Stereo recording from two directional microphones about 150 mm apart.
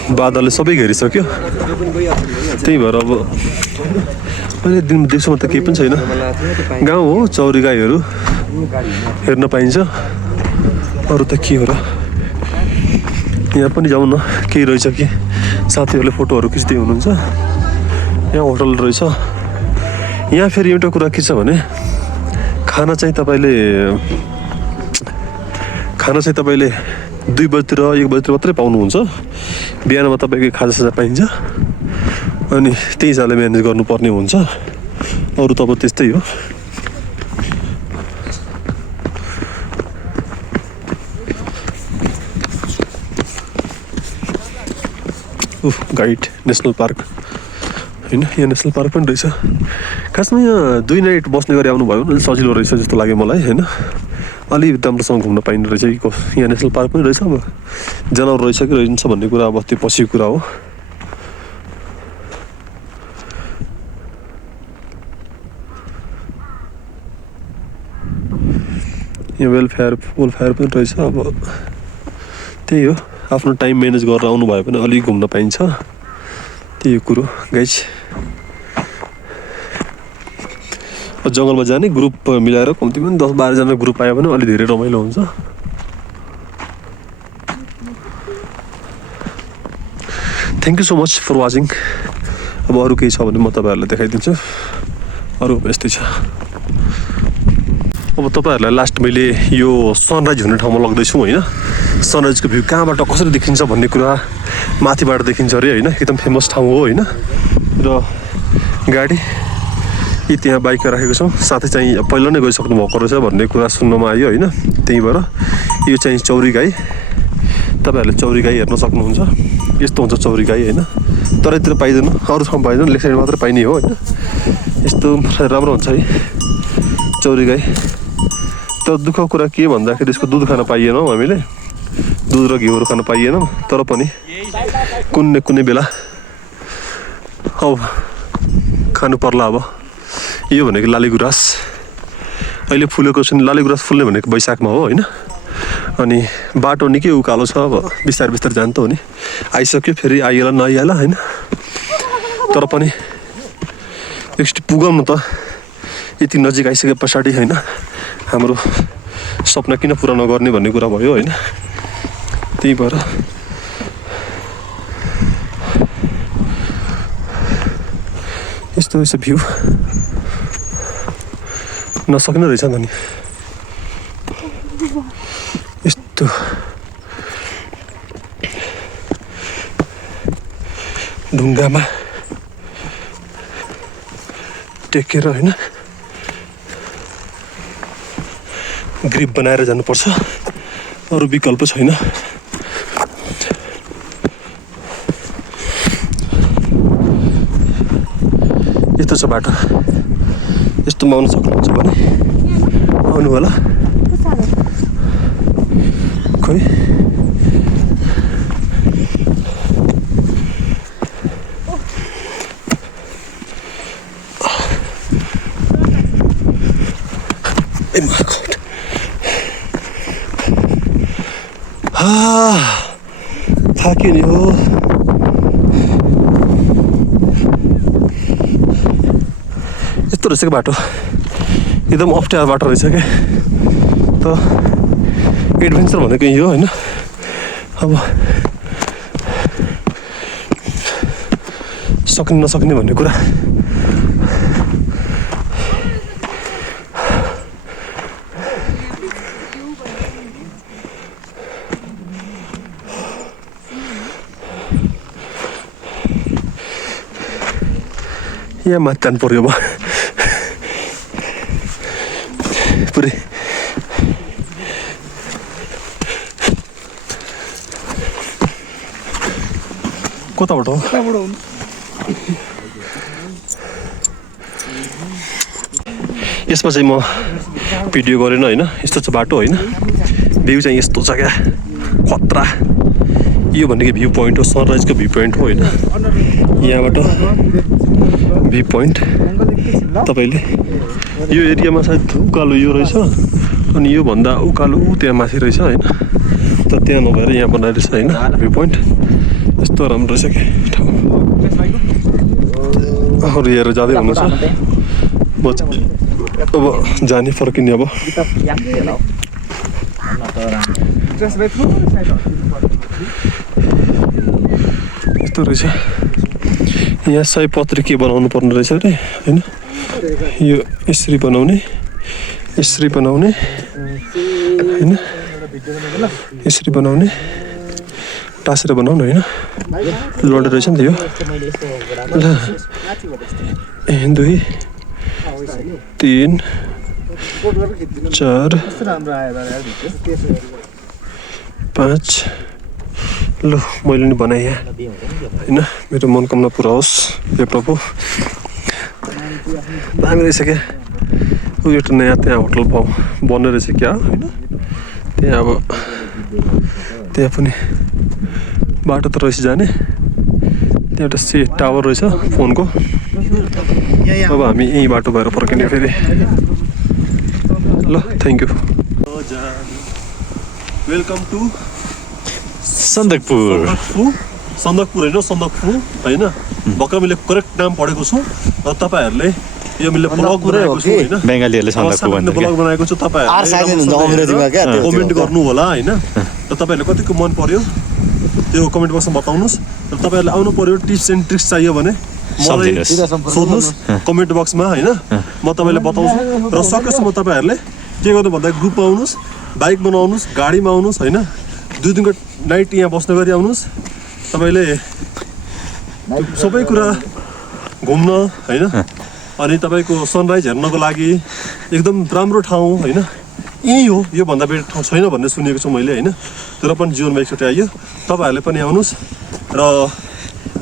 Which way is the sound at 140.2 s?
25° left (ahead or behind).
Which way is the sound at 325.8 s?
25° left (ahead or behind).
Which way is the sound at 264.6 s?
45° left (ahead or behind).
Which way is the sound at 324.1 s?
25° left (ahead or behind).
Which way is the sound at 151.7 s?
40° left (ahead or behind).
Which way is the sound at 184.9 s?
35° left (ahead or behind).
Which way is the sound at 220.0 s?
65° left (ahead or behind).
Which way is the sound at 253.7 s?
25° left (ahead or behind).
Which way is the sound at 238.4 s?
10° left (ahead or behind).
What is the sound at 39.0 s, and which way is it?
Run, 15° left (ahead or behind).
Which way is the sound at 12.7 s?
45° left (ahead or behind).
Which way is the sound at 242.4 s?
5° left (ahead or behind).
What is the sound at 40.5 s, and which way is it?
Run, 85° left.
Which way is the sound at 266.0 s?
50° left (ahead or behind).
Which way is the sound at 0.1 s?
35° left (ahead or behind).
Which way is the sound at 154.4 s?
35° left (ahead or behind).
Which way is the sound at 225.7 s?
90° left.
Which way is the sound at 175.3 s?
25° left (ahead or behind).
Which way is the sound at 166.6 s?
35° left (ahead or behind).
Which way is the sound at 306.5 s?
35° left (ahead or behind).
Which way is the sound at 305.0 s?
25° left (ahead or behind).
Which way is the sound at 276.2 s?
10° left (ahead or behind).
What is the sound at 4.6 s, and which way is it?
Speech, 30° left (ahead or behind).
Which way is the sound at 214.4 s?
40° left (ahead or behind).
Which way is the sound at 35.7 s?
25° left (ahead or behind).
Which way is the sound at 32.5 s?
25° left (ahead or behind).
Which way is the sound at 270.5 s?
65° left (ahead or behind).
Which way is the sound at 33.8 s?
40° left (ahead or behind).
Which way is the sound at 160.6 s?
45° left (ahead or behind).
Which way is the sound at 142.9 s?
15° left (ahead or behind).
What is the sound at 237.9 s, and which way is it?
Speech, 10° right (ahead or behind).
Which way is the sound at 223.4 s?
55° left (ahead or behind).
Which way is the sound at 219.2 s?
80° left.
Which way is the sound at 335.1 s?
25° left (ahead or behind).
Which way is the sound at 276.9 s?
15° left (ahead or behind).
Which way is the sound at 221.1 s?
40° left (ahead or behind).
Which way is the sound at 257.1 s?
20° left (ahead or behind).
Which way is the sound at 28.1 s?
30° left (ahead or behind).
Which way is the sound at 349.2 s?
15° left (ahead or behind).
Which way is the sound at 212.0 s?
50° left (ahead or behind).